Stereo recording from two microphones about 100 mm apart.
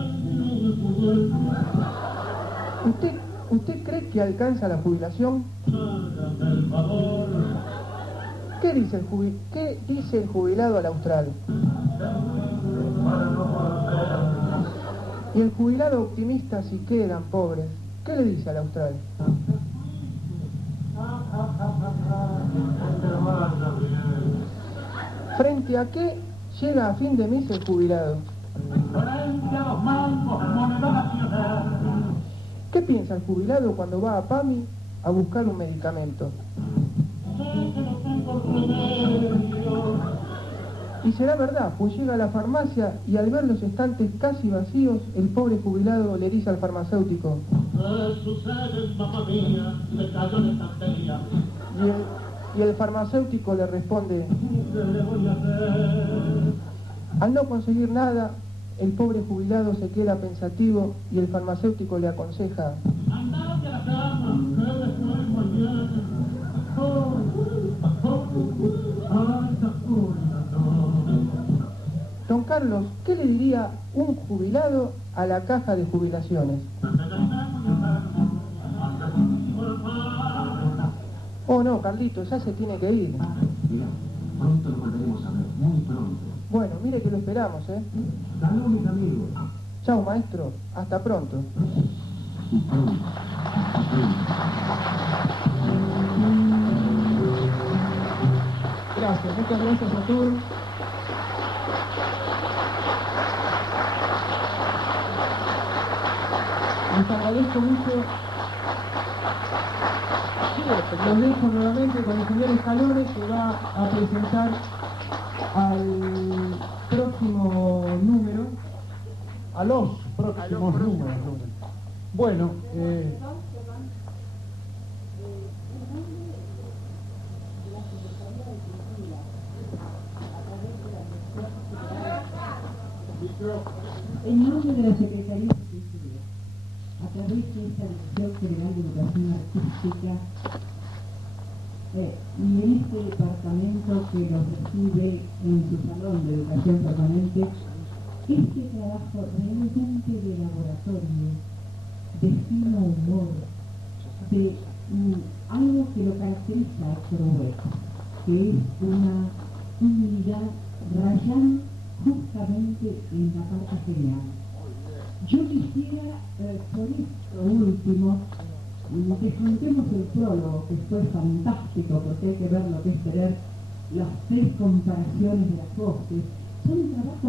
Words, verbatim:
¿Usted, ¿Usted cree que alcanza la jubilación? Hágame el favor. ¿Qué dice el, jubi ¿Qué dice el jubilado al austral? Y el jubilado optimista, si quedan pobres, ¿qué le dice al austral? ¿Frente a qué llega a fin de mes el jubilado? Frente a los mangos al moneda nacional. ¿Qué piensa el jubilado cuando va a PAMI a buscar un medicamento? Y será verdad, pues llega a la farmacia y al ver los estantes casi vacíos, el pobre jubilado le dice al farmacéutico: ¿qué sucede, mamá mía? Me cayó la estantería. Y el, y el farmacéutico le responde: ¿qué le voy a hacer? Al no conseguir nada, el pobre jubilado se queda pensativo y el farmacéutico le aconseja: andate a la cama, que después mañana. Oh, oh, oh, Don Carlos, ¿qué le diría un jubilado a la caja de jubilaciones? Oh no, Carlitos, ya se tiene que ir. Mira, pronto lo volveremos a ver, muy pronto. Bueno, mire que lo esperamos, ¿eh? Salud, mis amigos. Chao, maestro. Hasta pronto. Gracias, muchas gracias a todos. Les agradezco mucho. Los dejo nuevamente con el señor Escalone, que va a presentar al próximo número. A los próximos, a los próximos números. números. Bueno, eh, en nombre de la Secretaría de Cultura, a través de esta Dirección General de Educación Artística eh, y en este departamento que los recibe en su salón de educación permanente, este trabajo realmente de laboratorio, de fino humor, de um, algo que lo caracteriza a Héctor Hueco, que es una unidad rayante justamente en la parte genial. Yo quisiera, eh, por esto último, que juntemos el prólogo, que fue fantástico, porque hay que ver lo que es tener las tres comparaciones de las voces. Son trabajos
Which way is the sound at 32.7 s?
45° left (ahead or behind).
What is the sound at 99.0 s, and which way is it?
Speech, 45° left (ahead or behind).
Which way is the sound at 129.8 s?
35° left (ahead or behind).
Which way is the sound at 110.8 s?
50° left (ahead or behind).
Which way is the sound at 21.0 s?
40° left (ahead or behind).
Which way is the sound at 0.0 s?
40° left (ahead or behind).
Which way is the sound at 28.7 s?
45° left (ahead or behind).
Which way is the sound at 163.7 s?
40° left (ahead or behind).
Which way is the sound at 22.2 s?
35° left (ahead or behind).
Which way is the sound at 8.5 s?
40° left (ahead or behind).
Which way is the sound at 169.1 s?
40° left (ahead or behind).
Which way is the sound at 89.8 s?
45° left (ahead or behind).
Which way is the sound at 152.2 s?
35° left (ahead or behind).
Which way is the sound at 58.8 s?
45° left (ahead or behind).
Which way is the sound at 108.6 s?
45° left (ahead or behind).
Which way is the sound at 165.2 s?
45° left (ahead or behind).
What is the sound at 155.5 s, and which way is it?
Speech, 40° left (ahead or behind).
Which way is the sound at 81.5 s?
45° left (ahead or behind).